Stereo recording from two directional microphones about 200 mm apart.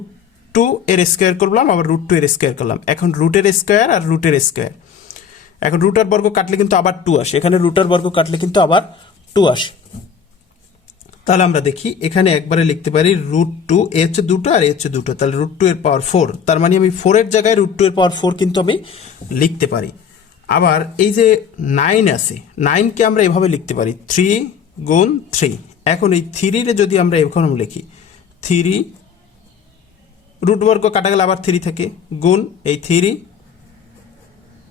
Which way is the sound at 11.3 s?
35° left (ahead or behind).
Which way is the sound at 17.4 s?
35° left (ahead or behind).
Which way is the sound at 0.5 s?
40° left (ahead or behind).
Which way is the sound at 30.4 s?
35° left (ahead or behind).